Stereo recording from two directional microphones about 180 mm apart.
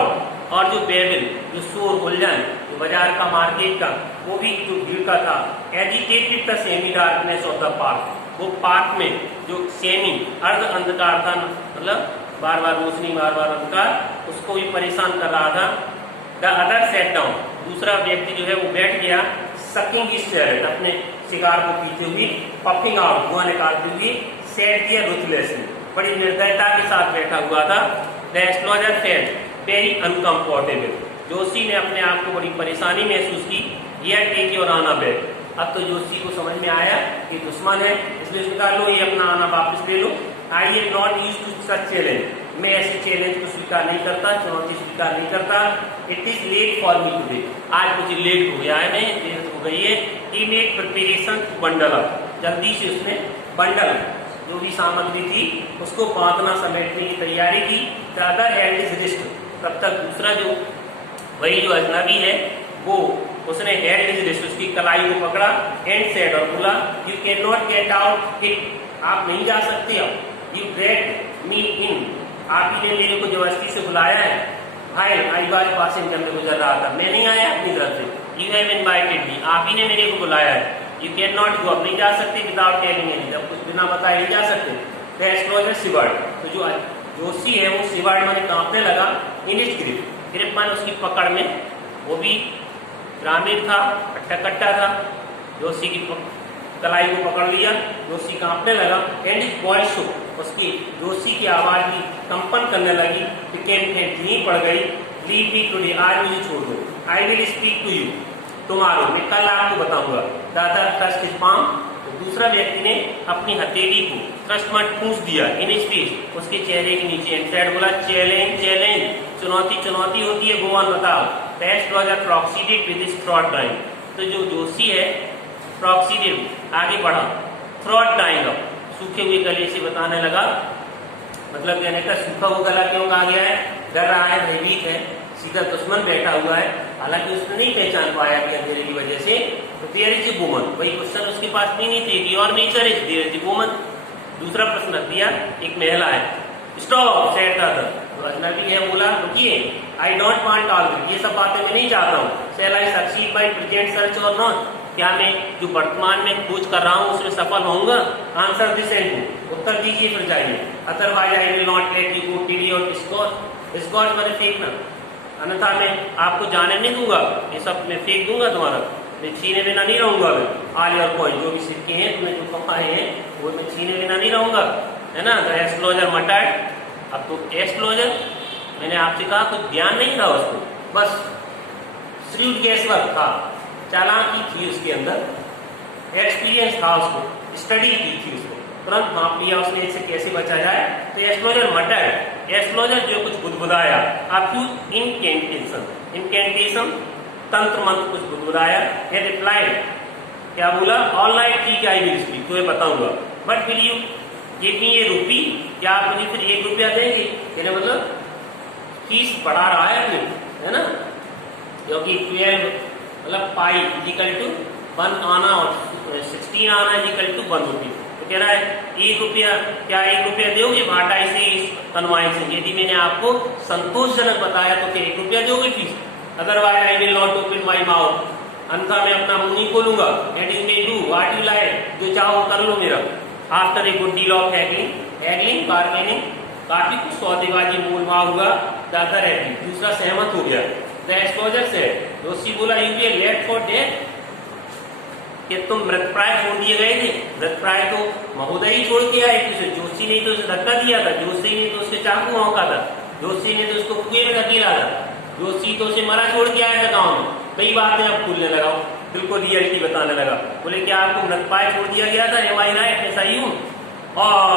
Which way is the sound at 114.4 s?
5° left (ahead or behind).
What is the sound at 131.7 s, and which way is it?
Speech, 10° left (ahead or behind).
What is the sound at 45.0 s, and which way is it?
A man's voice, 15° left (ahead or behind).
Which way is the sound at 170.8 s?
15° left (ahead or behind).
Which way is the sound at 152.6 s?
20° left (ahead or behind).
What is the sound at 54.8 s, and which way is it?
A man's voice, 15° left (ahead or behind).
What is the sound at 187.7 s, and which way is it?
A man's voice, 20° left (ahead or behind).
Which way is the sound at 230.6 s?
20° left (ahead or behind).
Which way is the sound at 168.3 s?
10° left (ahead or behind).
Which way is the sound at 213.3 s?
25° left (ahead or behind).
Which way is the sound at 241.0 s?
20° left (ahead or behind).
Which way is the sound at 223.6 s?
15° left (ahead or behind).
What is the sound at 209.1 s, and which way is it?
A man's voice, 20° left (ahead or behind).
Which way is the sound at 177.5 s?
5° left (ahead or behind).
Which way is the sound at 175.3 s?
10° left (ahead or behind).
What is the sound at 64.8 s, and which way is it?
A man's voice, 10° left (ahead or behind).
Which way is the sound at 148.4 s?
20° left (ahead or behind).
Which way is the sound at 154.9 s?
10° left (ahead or behind).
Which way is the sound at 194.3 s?
10° left (ahead or behind).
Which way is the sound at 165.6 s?
15° left (ahead or behind).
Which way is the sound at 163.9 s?
20° left (ahead or behind).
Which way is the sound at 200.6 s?
10° left (ahead or behind).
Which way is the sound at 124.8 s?
10° left (ahead or behind).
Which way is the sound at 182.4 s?
20° left (ahead or behind).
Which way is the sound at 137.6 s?
15° left (ahead or behind).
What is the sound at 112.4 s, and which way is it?
Speech, 15° left (ahead or behind).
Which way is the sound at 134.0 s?
20° left (ahead or behind).